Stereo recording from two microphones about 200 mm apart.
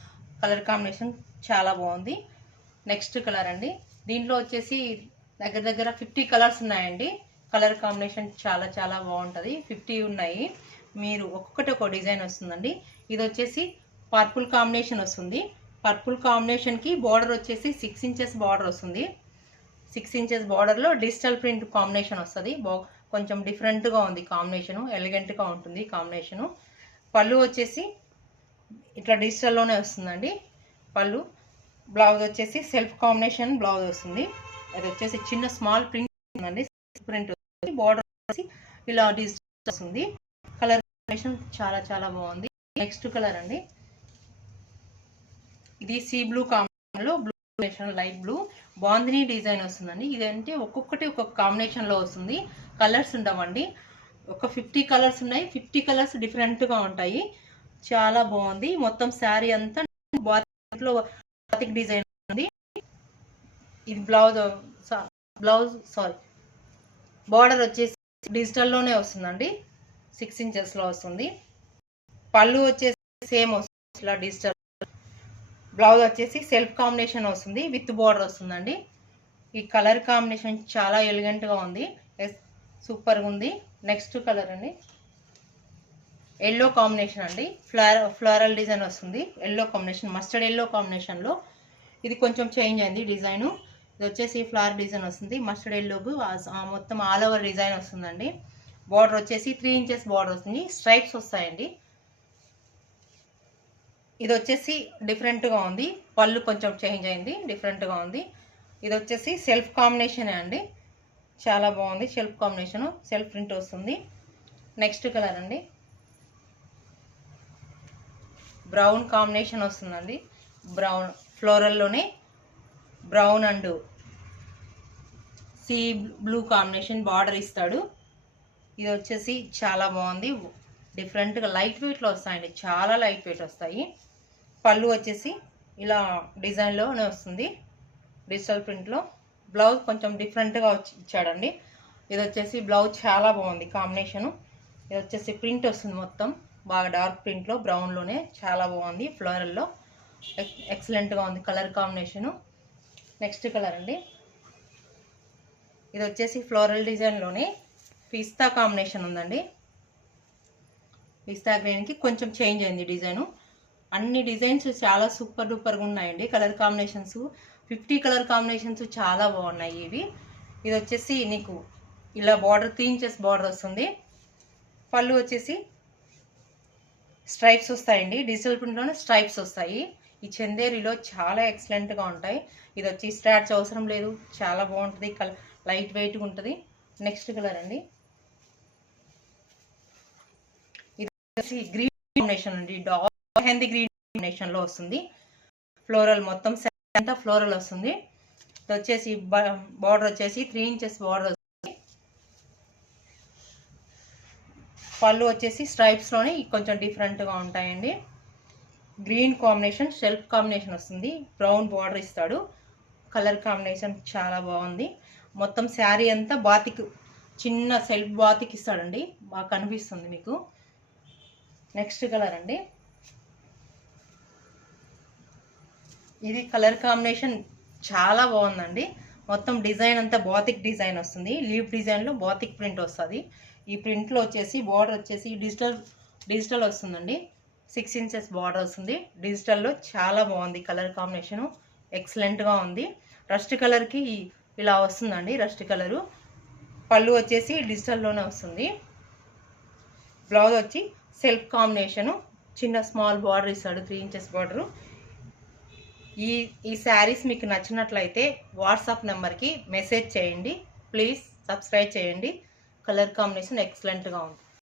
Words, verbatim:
Colour combination చాలా బాగుంది. Next colour అండి, దీంట్లో వచ్చేసి దగ్గర దగ్గర ఫిఫ్టీ కలర్స్ ఉన్నాయండి. కలర్ కాంబినేషన్ చాలా చాలా బాగుంటుంది. ఫిఫ్టీ ఉన్నాయి, మీరు ఒక్కొక్కటి ఒక డిజైన్ వస్తుందండి. ఇది వచ్చేసి పర్పుల్ కాంబినేషన్ వస్తుంది. పర్పుల్ కాంబినేషన్కి బార్డర్ వచ్చేసి సిక్స్ ఇంచెస్ బార్డర్ వస్తుంది. సిక్స్ ఇంచెస్ బార్డర్లో డిజిటల్ ప్రింట్ కాంబినేషన్ వస్తుంది. బా కొంచెం డిఫరెంట్గా ఉంది కాంబినేషను, ఎలిగెంట్గా ఉంటుంది కాంబినేషను. పళ్ళు వచ్చేసి ఇట్లా డిజిటల్లోనే వస్తుందండి పళ్ళు. బ్లౌజ్ వచ్చేసి సెల్ఫ్ కాంబినేషన్ బ్లౌజ్ వస్తుంది. అది వచ్చేసి చిన్న స్మాల్ ప్రింట్ ఉందండి, ప్రింట్ వస్తుంది. బార్డర్ వచ్చేసి ఇలా డిజిటల్ వస్తుంది. కలర్ కాంబినేషన్ చాలా చాలా బాగుంది. నెక్స్ట్ కలర్ అండి, ఇది సీ బ్లూ కాంబినేషన్లో blue combination light blue bandhani design వస్తుందండి. ఇదంటే ఒక్కొక్కటి ఒక్కొక్క కాంబినేషన్లో వస్తుంది. కలర్స్ ఉండవండి, ఒక ఫిఫ్టీ కలర్స్ ఉన్నాయి. ఫిఫ్టీ కలర్స్ డిఫరెంట్గా ఉంటాయి. చాలా బాగుంది. మొత్తం శారీ అంతా బాతిక్లో బాతిక్ డిజైన్ ఉంది. ఇది బ్లౌజ్ బ్లౌజ్ సారీ బార్డర్ వచ్చేసి డిజిటల్లోనే వస్తుందండి, సిక్స్ ఇంచెస్లో వస్తుంది. పళ్ళు వచ్చేసి సేమ్ వస్తుంది ఇలా డిజిటల్. బ్లౌజ్ వచ్చేసి సెల్ఫ్ కాంబినేషన్ వస్తుంది, విత్ బార్డర్ వస్తుందండి. ఈ కలర్ కాంబినేషన్ చాలా ఎలిగెంట్గా ఉంది, సూపర్గా ఉంది. నెక్స్ట్ కలర్ అండి, ఎల్లో కాంబినేషన్ అండి. ఫ్లోరల్ ఫ్లోరల్ డిజైన్ వస్తుంది. ఎల్లో కాంబినేషన్, మస్టర్డ్ ఎల్లో కాంబినేషన్లో. ఇది కొంచెం చేంజ్ అయింది డిజైను. ఇది వచ్చేసి ఫ్లవర్ డిజైన్ వస్తుంది. మస్టర్డ్ ఎల్లోకు మొత్తం ఆల్ ఓవర్ డిజైన్ వస్తుందండి. బార్డర్ వచ్చేసి త్రీ ఇంచెస్ బార్డర్ వస్తుంది. స్ట్రైప్స్ వస్తాయండి. ఇది వచ్చేసి డిఫరెంట్గా ఉంది. పళ్ళు కొంచెం చేంజ్ అయింది, డిఫరెంట్గా ఉంది. ఇది వచ్చేసి సెల్ఫ్ కాంబినేషనే అండి, చాలా బాగుంది. సెల్ఫ్ కాంబినేషను, సెల్ఫ్ ప్రింట్ వస్తుంది. నెక్స్ట్ కలర్ అండి, బ్రౌన్ కాంబినేషన్ వస్తుందండి. Brown ఫ్లోరల్లోనే brown and sea blue combination border ఇస్తాడు. ఇది వచ్చేసి చాలా బాగుంది. డిఫరెంట్గా లైట్ వెయిట్లో వస్తాయండి, చాలా లైట్ వెయిట్ వస్తాయి. పళ్ళు వచ్చేసి ఇలా డిజైన్లోనే వస్తుంది, డిజిటల్ ప్రింట్లో. బ్లౌజ్ కొంచెం డిఫరెంట్గా వచ్చి ఇచ్చాడండి. ఇది వచ్చేసి బ్లౌజ్ చాలా బాగుంది కాంబినేషను. ఇది వచ్చేసి ప్రింట్ వస్తుంది మొత్తం బాగా డార్క్ ప్రింట్లో, బ్రౌన్లోనే చాలా బాగుంది. ఫ్లోరల్లో ఎక్సలెంట్గా ఉంది కలర్ కాంబినేషను. నెక్స్ట్ కలర్ అండి, ఇది వచ్చేసి ఫ్లోరల్ డిజైన్లోనే పిస్తా కాంబినేషన్ ఉందండి. పిస్తా గ్రీన్కి కొంచెం చేంజ్ అయింది డిజైను. అన్ని డిజైన్స్ చాలా సూపర్ డూపర్గా ఉన్నాయండి. Colour combinations fifty colour combinations చాలా బాగున్నాయి ఇవి. ఇది వచ్చేసి నీకు ఇలా బార్డర్ త్రీ ఇంచెస్ బార్డర్ వస్తుంది. పళ్ళు వచ్చేసి స్ట్రైప్స్ వస్తాయండి, డిజిటల్ ప్రింట్లోనే స్ట్రైప్స్ వస్తాయి. ఈ చందేరిలో చాలా ఎక్సలెంట్గా ఉంటాయి. ఇది వచ్చి స్టార్చ్ అవసరం లేదు, చాలా బాగుంటుంది. కలర్ లైట్ వెయిట్గా ఉంటుంది. నెక్స్ట్ కలర్ అండి, ఇది వచ్చేసి గ్రీన్ కాంబినేషన్ అండి. డార్క్ మెహందీ గ్రీన్ కాంబినేషన్లో వస్తుంది. ఫ్లోరల్ మొత్తం అంతా ఫ్లోరల్ వస్తుంది. ఇది వచ్చేసి బార్డర్ వచ్చేసి త్రీ ఇంచెస్ బార్డర్ వస్తుంది. పళ్ళు వచ్చేసి స్ట్రైప్స్లోనే కొంచెం డిఫరెంట్గా ఉంటాయండి. గ్రీన్ కాంబినేషన్ సెల్ఫ్ కాంబినేషన్ వస్తుంది. బ్రౌన్ బార్డర్ ఇస్తాడు. కలర్ కాంబినేషన్ చాలా బాగుంది. మొత్తం శారీ అంతా బాతిక్ చిన్న సెల్ఫ్ బాతిక్ ఇస్తాడండి, బాగా కనిపిస్తుంది మీకు. నెక్స్ట్ కలర్ అండి, ఇది కలర్ కాంబినేషన్ చాలా బాగుందండి. మొత్తం డిజైన్ అంతా బాతిక్ డిజైన్ వస్తుంది. లీఫ్ డిజైన్లో బాతిక్ ప్రింట్ వస్తుంది. ఈ ప్రింట్లో వచ్చేసి బార్డర్ వచ్చేసి డిజిటల్ డిజిటల్ వస్తుందండి. సిక్స్ ఇంచెస్ బార్డర్ వస్తుంది. డిజిటల్లో చాలా బాగుంది కలర్ కాంబినేషను, ఎక్సలెంట్గా ఉంది. రస్ట్ కలర్కి ఇలా వస్తుందండి రస్ట్ కలరు. పళ్ళు వచ్చేసి డిజిటల్లోనే వస్తుంది. బ్లౌజ్ వచ్చి సెల్ఫ్ కాంబినేషను, చిన్న స్మాల్ బార్డర్ ఇస్తాడు, త్రీ ఇంచెస్ బార్డరు. ఈ ఈ శారీస్ మీకు నచ్చినట్లయితే వాట్సాప్ నెంబర్కి మెసేజ్ చేయండి. ప్లీజ్ సబ్స్క్రైబ్ చేయండి. కలర్ కాంబినేషన్ ఎక్సలెంట్గా ఉంది.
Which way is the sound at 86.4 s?
15° left (ahead or behind).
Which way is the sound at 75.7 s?
15° left (ahead or behind).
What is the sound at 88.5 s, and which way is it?
A woman's voice, 15° left (ahead or behind).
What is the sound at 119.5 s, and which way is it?
Speech, 15° left (ahead or behind).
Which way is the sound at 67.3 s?
20° left (ahead or behind).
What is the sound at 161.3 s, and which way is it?
A woman's voice, 20° left (ahead or behind).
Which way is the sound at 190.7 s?
15° left (ahead or behind).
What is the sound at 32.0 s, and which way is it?
A woman's voice, 15° left (ahead or behind).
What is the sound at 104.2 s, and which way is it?
A woman's voice, 15° left (ahead or behind).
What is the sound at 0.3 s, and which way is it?
A woman's voice, 15° left (ahead or behind).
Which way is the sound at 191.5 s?
15° left (ahead or behind).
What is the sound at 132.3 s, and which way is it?
A woman's voice, 15° left (ahead or behind).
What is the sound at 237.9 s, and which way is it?
A woman's voice, 10° left (ahead or behind).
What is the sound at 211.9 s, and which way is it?
A woman's voice, 15° left (ahead or behind).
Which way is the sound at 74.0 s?
15° left (ahead or behind).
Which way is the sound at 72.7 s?
15° left (ahead or behind).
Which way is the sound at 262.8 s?
15° left (ahead or behind).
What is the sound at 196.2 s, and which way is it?
A woman's voice, 15° left (ahead or behind).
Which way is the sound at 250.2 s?
15° left (ahead or behind).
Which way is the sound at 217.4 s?
30° left (ahead or behind).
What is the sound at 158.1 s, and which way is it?
A woman's voice, 15° left (ahead or behind).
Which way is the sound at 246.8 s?
15° left (ahead or behind).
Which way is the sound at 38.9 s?
15° left (ahead or behind).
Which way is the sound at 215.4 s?
15° left (ahead or behind).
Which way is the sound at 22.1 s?
20° left (ahead or behind).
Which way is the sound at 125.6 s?
25° left (ahead or behind).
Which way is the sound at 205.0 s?
15° left (ahead or behind).